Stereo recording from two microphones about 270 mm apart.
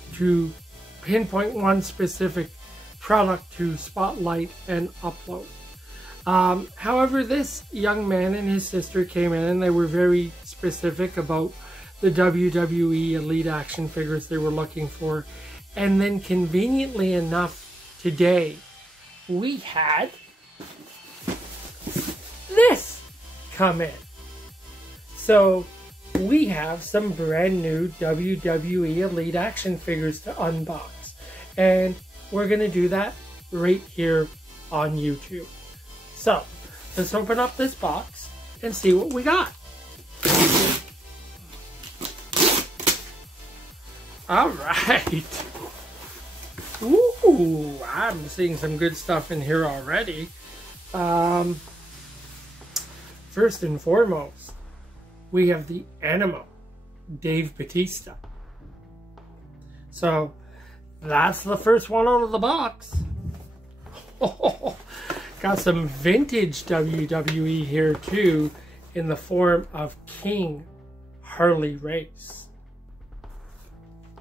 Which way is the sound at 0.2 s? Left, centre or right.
Centre.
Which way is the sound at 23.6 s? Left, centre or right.
Centre.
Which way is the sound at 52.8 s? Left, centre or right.
Centre.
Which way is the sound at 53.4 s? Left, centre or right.
Centre.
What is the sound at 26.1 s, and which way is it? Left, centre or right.
Speech, centre.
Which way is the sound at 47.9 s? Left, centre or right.
Centre.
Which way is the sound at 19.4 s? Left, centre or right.
Centre.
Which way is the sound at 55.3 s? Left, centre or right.
Centre.